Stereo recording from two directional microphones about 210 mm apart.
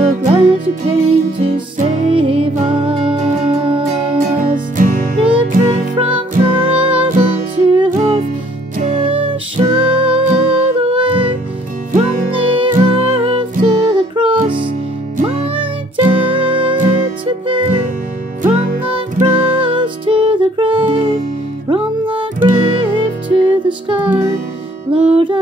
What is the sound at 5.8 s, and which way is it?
Music, 30° right (ahead or behind).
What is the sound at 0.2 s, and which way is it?
Music, 25° right (ahead or behind).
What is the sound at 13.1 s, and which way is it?
Music, 25° right (ahead or behind).